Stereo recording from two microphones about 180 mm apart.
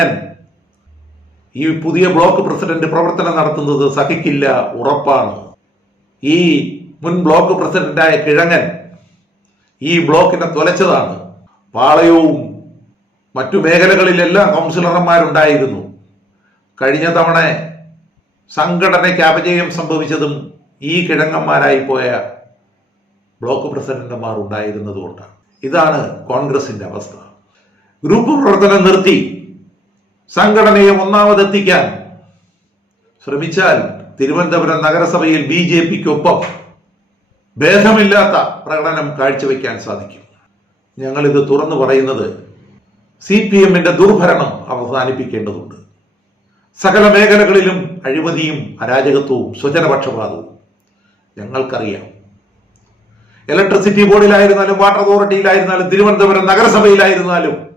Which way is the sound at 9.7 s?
10° left (ahead or behind).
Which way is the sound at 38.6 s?
10° left (ahead or behind).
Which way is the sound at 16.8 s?
10° left (ahead or behind).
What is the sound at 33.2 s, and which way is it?
A man's voice, 10° left (ahead or behind).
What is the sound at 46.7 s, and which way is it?
A man's voice, 10° left (ahead or behind).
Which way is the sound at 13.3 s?
10° left (ahead or behind).